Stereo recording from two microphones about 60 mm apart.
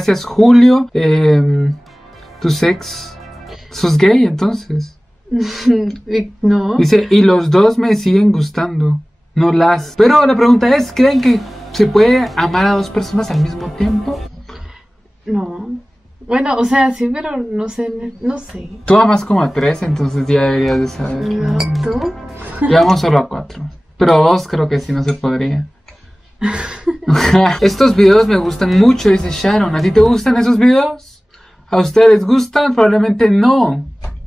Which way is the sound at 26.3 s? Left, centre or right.
Centre.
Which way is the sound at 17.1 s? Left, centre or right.
Centre.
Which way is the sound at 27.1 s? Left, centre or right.
Centre.